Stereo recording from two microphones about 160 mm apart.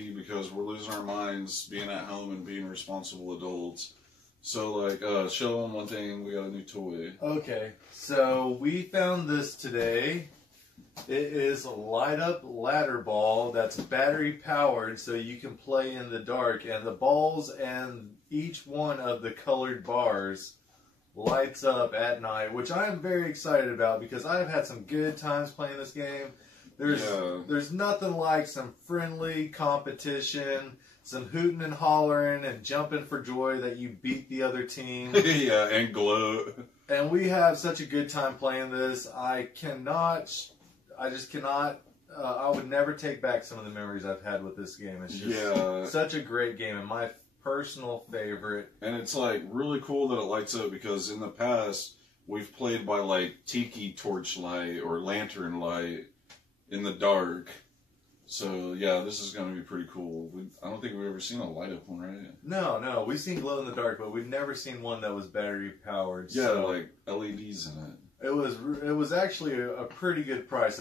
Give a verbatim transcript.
because we're losing our minds being at home and being responsible adults. So, like, uh, show them one thing. We got a new toy. Okay, so we found this today. It is a light-up ladder ball that's battery-powered, so you can play in the dark. And the balls and each one of the colored bars lights up at night, which I am very excited about because I've had some good times playing this game. There's yeah. there's nothing like some friendly competition, some hooting and hollering and jumping for joy that you beat the other team. Yeah, and glow. And we have such a good time playing this. I cannot, I just cannot, uh, I would never take back some of the memories I've had with this game. It's just yeah. such a great game and my personal favorite. And it's like really cool that it lights up because in the past we've played by like tiki torchlight or lantern light in the dark. So yeah, this is going to be pretty cool. We, I don't think we've ever seen a light up one, right? No, no, we've seen glow in the dark, but we've never seen one that was battery powered. Yeah, so like L E Ds in it. It was it was actually a, a pretty good price.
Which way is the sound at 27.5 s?
15° left (ahead or behind).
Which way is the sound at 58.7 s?
Centre (ahead or behind).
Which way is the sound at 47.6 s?
10° left (ahead or behind).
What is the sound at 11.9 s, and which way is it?
Speech, 15° left (ahead or behind).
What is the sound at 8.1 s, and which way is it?
Speech, 15° left (ahead or behind).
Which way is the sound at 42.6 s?
15° left (ahead or behind).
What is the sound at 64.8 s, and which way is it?
Speech, 10° left (ahead or behind).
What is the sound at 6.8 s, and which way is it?
Speech, centre (ahead or behind).